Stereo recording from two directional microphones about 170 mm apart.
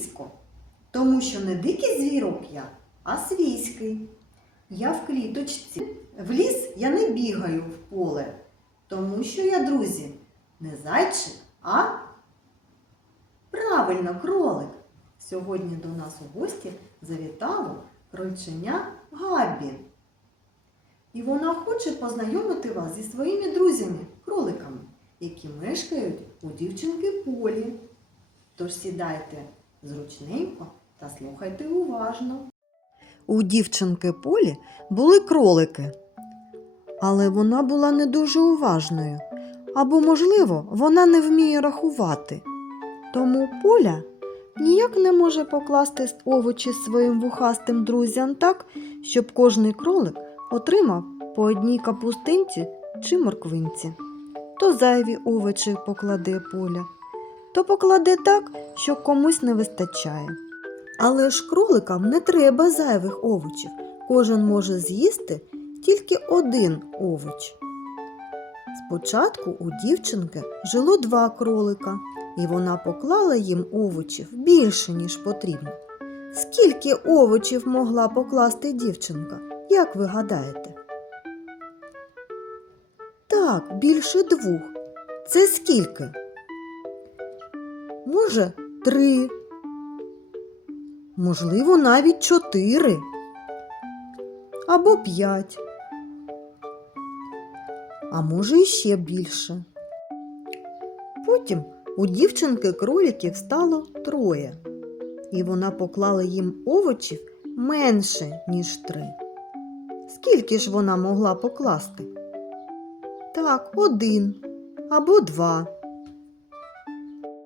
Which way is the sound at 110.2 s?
20° left (ahead or behind).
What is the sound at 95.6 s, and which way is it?
Music, centre (ahead or behind).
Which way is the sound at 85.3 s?
20° left (ahead or behind).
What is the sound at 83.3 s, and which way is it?
Music, 20° left (ahead or behind).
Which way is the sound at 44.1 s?
5° left (ahead or behind).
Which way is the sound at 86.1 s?
Centre (ahead or behind).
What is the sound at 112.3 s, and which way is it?
Music, centre (ahead or behind).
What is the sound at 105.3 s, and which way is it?
Speech, 15° left (ahead or behind).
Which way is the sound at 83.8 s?
20° left (ahead or behind).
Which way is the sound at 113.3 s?
15° left (ahead or behind).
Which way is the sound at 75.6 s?
Centre (ahead or behind).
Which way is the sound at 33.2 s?
15° left (ahead or behind).